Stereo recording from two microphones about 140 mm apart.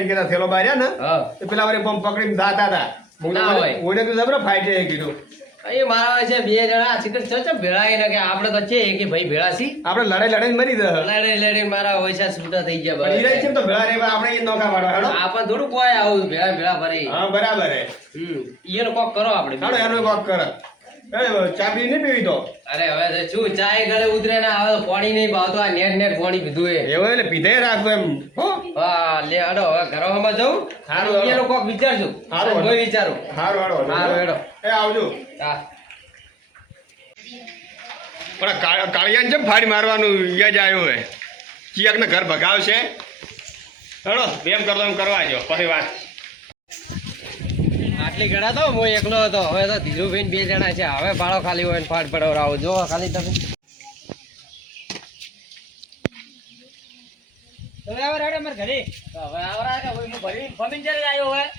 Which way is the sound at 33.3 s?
25° left (ahead or behind).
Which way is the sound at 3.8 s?
25° left (ahead or behind).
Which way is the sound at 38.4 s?
25° left (ahead or behind).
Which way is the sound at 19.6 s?
30° left (ahead or behind).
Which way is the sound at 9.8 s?
20° left (ahead or behind).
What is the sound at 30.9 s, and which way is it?
A man's voice, 30° left (ahead or behind).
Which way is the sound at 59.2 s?
10° left (ahead or behind).